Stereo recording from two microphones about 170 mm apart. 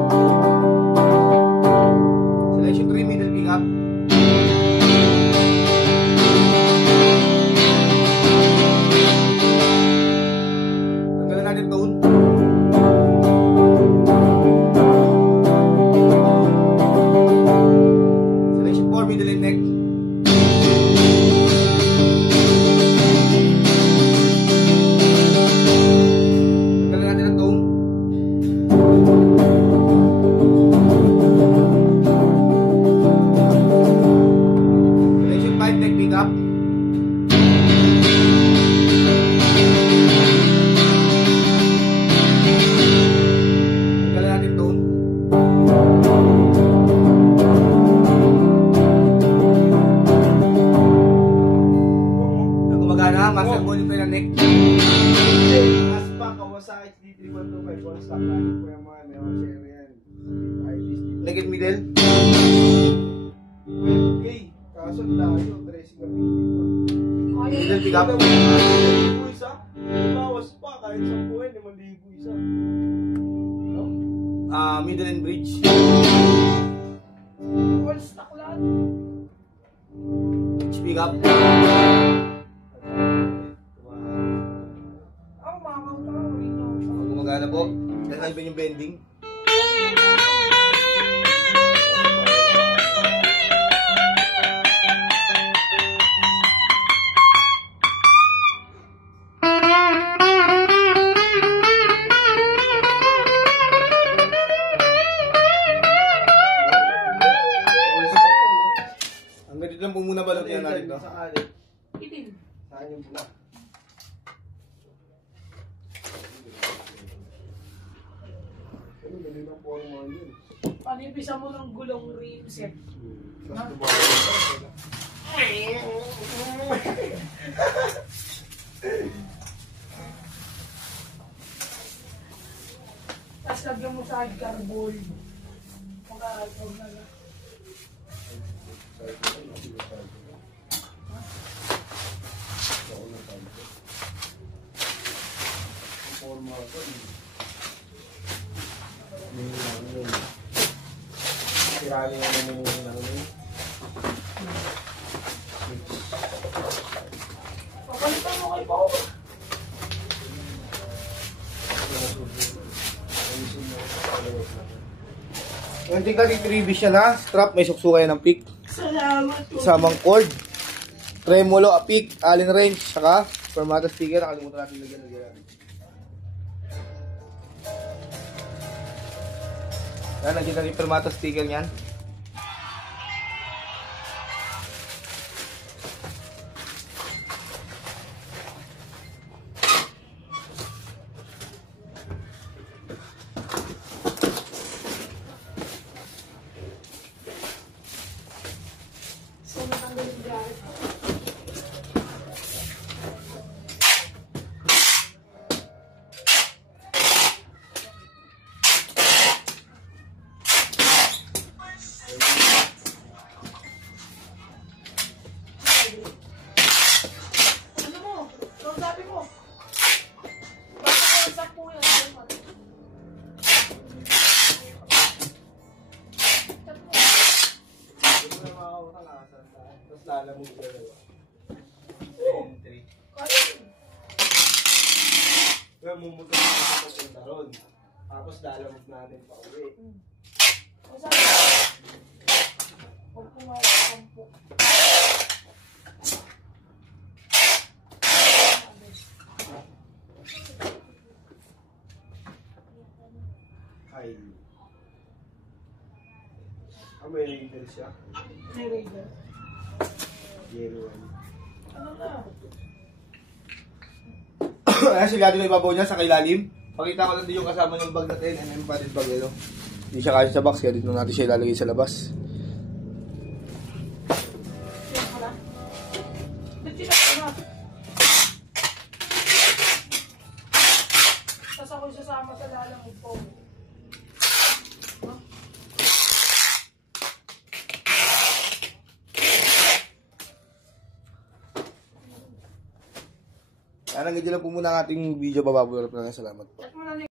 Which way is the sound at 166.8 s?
10° right (ahead or behind).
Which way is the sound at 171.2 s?
25° right (ahead or behind).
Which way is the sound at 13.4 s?
20° left (ahead or behind).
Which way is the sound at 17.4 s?
20° left (ahead or behind).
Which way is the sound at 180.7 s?
5° right (ahead or behind).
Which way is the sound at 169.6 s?
15° right (ahead or behind).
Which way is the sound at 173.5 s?
15° right (ahead or behind).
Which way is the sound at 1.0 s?
25° left (ahead or behind).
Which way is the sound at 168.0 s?
15° right (ahead or behind).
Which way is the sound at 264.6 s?
15° right (ahead or behind).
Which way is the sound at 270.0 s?
15° right (ahead or behind).